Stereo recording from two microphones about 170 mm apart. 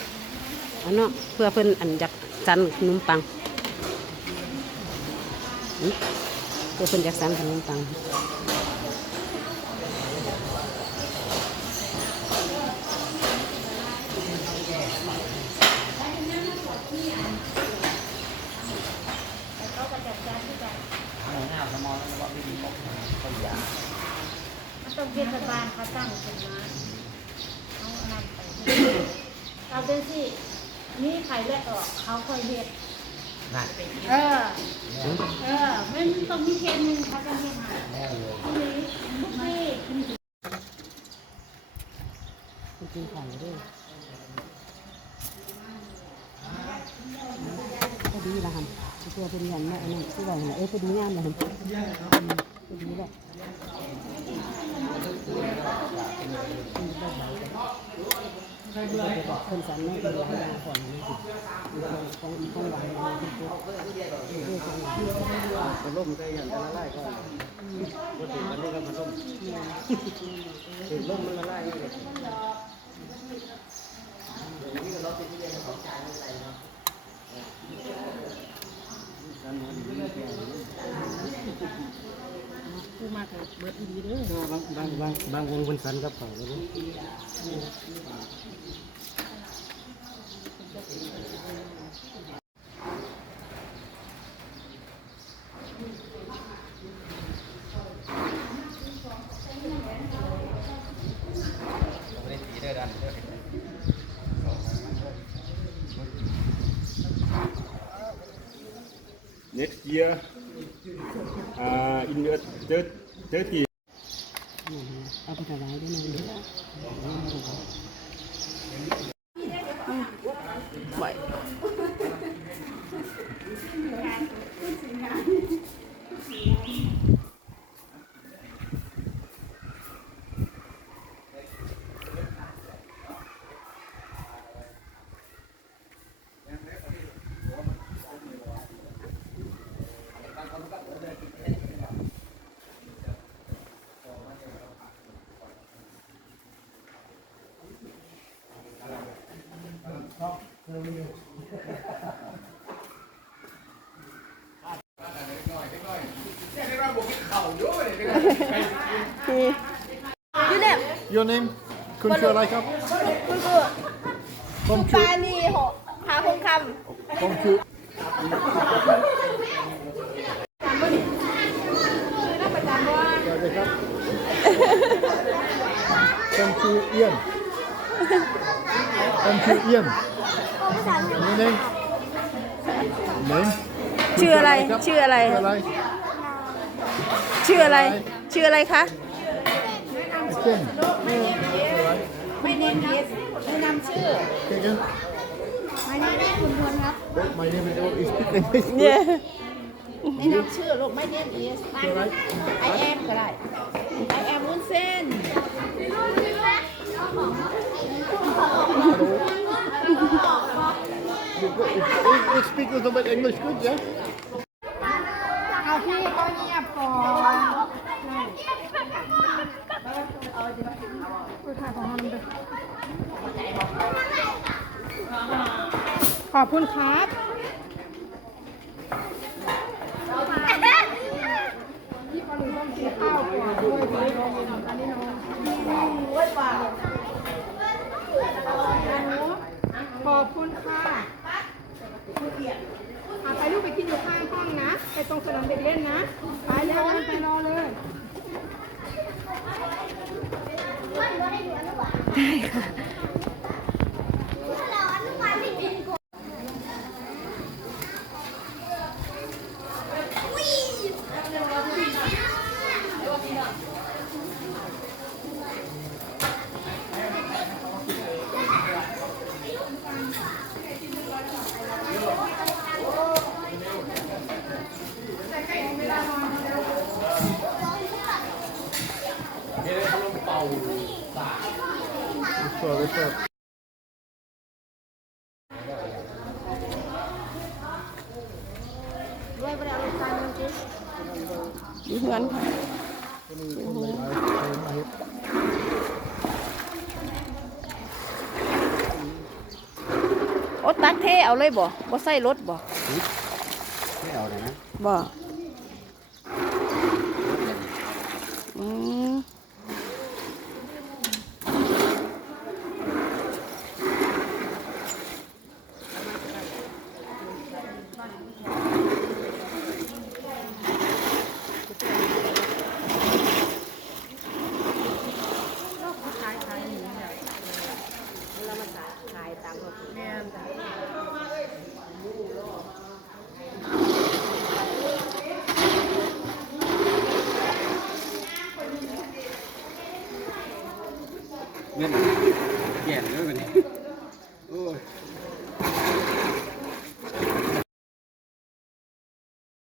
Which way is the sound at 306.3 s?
5° right (ahead or behind).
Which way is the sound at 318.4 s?
15° right (ahead or behind).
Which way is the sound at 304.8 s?
Centre (ahead or behind).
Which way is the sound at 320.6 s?
45° right (ahead or behind).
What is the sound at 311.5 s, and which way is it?
Sewing machine, 30° right (ahead or behind).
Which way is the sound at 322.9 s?
50° right (ahead or behind).